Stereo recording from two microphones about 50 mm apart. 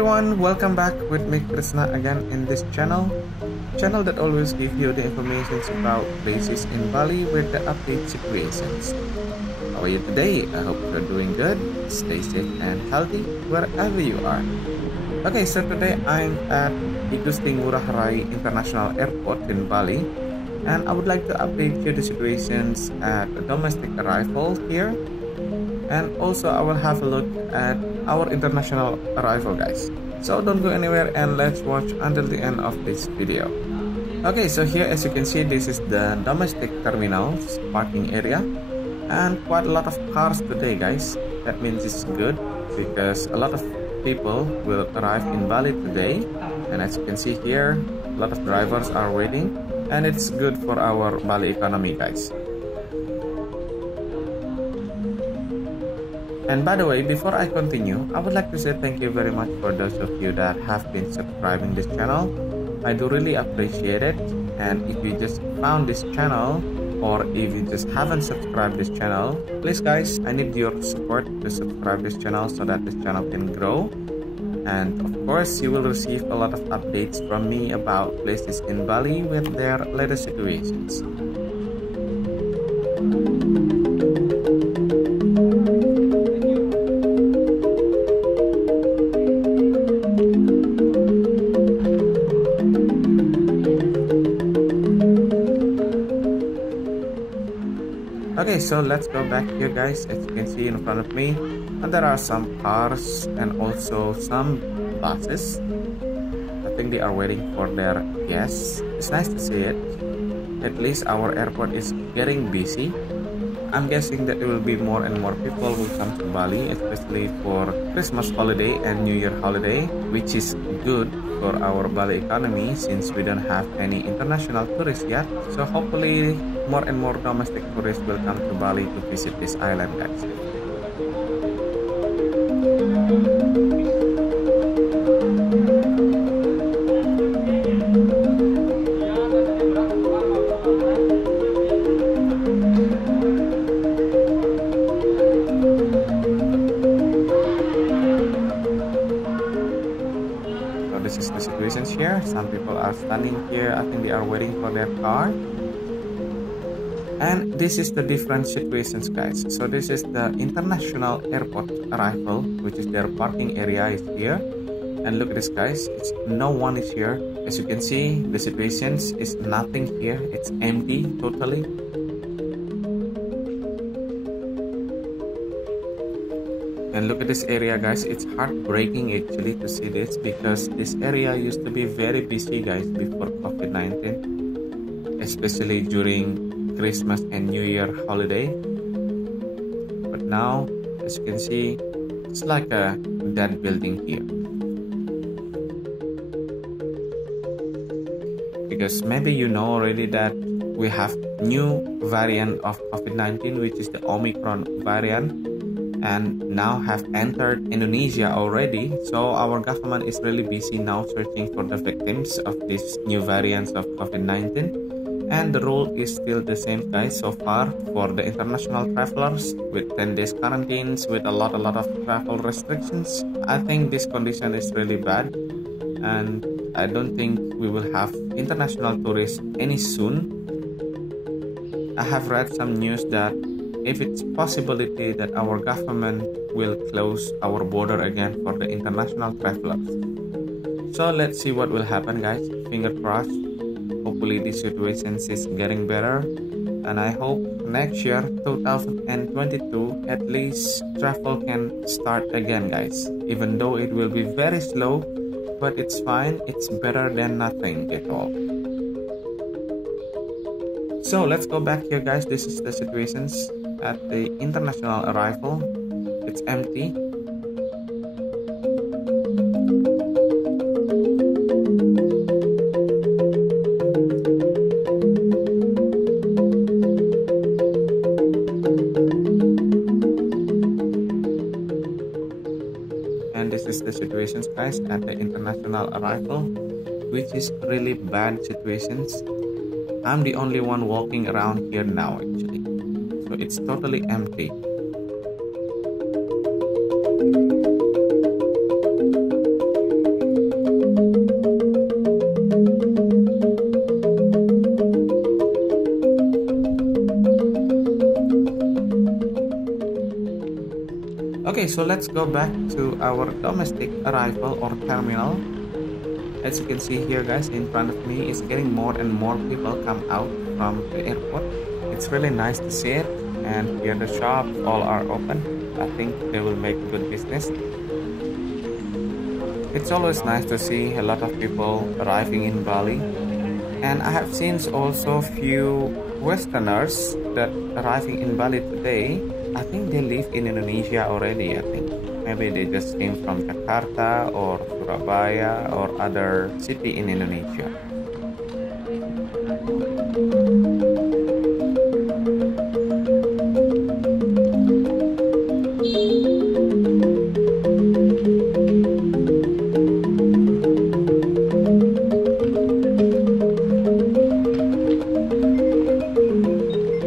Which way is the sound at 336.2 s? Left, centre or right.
Right.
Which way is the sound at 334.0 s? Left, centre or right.
Right.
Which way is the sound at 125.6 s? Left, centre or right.
Right.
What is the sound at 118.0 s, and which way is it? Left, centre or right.
Speech, right.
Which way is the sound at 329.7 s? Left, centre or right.
Right.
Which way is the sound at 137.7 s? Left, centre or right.
Centre.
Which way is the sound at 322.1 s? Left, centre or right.
Right.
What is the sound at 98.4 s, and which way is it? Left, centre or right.
Speech, right.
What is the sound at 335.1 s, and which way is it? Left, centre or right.
Speech, right.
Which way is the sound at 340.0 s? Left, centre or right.
Left.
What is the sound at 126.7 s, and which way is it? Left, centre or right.
Speech, right.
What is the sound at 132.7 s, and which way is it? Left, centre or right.
Music, centre.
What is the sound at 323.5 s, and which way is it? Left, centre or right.
Speech, right.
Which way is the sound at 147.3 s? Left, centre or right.
Centre.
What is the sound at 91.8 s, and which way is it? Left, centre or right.
Music, centre.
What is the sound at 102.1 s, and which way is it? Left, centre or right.
Speech, right.